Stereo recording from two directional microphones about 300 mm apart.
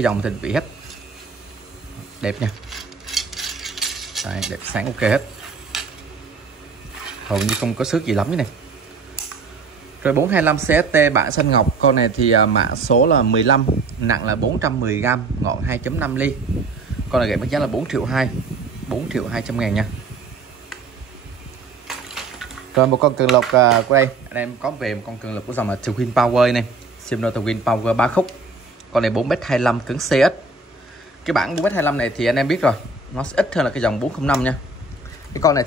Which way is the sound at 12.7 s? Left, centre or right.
Left.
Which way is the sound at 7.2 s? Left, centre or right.
Centre.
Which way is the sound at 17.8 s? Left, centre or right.
Centre.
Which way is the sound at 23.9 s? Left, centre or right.
Centre.